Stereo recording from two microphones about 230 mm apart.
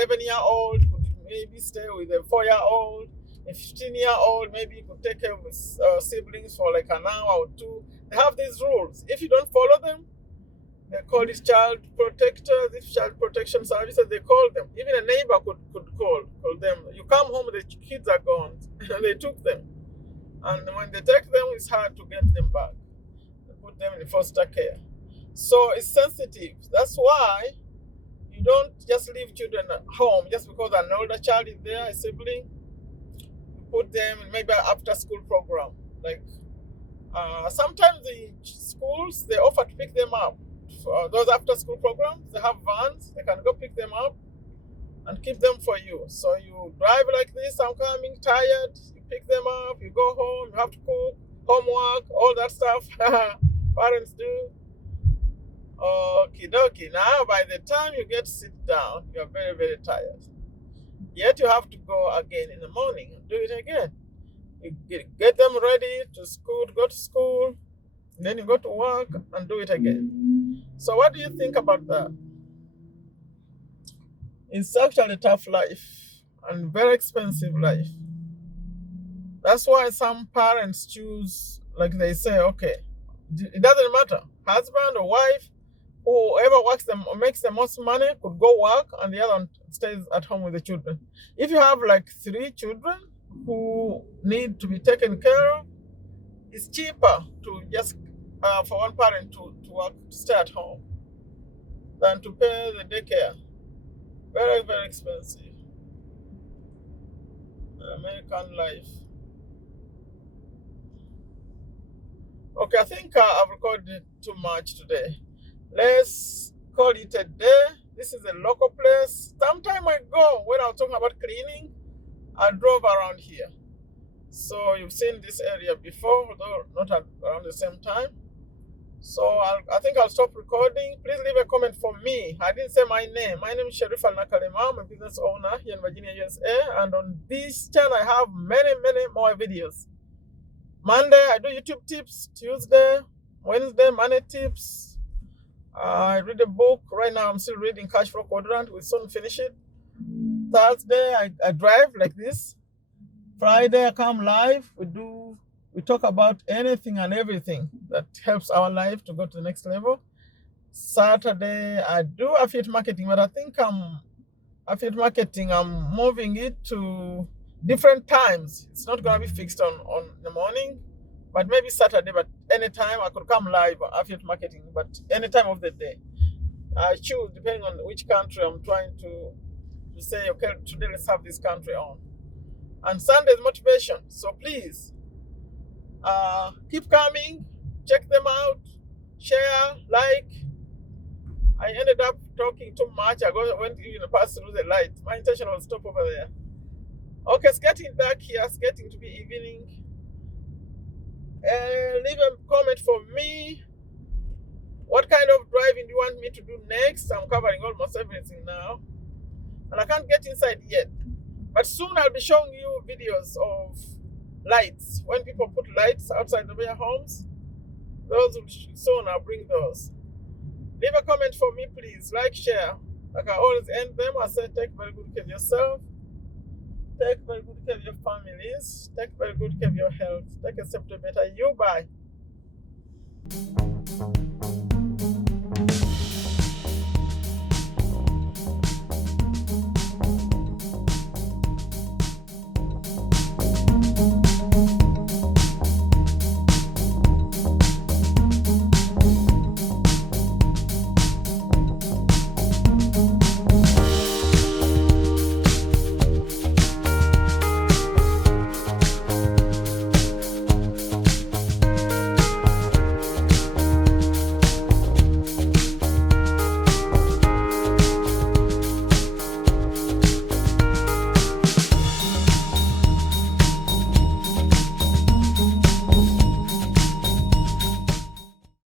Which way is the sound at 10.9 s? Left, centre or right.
Right.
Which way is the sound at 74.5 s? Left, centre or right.
Right.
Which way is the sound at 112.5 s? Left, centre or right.
Right.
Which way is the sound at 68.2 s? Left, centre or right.
Right.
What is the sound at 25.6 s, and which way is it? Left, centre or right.
Speech, right.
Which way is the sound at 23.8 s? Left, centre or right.
Right.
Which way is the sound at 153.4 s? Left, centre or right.
Right.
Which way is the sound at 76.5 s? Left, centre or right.
Right.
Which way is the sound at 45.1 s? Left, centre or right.
Right.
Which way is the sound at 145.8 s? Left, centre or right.
Right.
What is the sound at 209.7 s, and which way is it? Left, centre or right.
Speech, right.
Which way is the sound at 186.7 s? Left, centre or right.
Right.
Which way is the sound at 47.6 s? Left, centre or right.
Right.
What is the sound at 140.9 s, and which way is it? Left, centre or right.
Speech, right.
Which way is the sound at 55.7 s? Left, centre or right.
Right.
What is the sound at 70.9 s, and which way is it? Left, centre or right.
Speech, right.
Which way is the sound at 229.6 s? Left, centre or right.
Right.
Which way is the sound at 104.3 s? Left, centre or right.
Right.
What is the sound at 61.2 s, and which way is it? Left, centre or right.
Speech, right.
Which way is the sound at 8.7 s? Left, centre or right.
Right.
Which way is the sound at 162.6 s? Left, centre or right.
Right.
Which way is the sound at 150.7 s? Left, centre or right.
Right.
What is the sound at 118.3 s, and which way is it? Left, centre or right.
Speech, right.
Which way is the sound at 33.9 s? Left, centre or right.
Right.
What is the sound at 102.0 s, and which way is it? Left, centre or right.
Speech, right.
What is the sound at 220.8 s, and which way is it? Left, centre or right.
Speech, right.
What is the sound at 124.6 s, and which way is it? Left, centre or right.
Speech, right.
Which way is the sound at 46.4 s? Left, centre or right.
Right.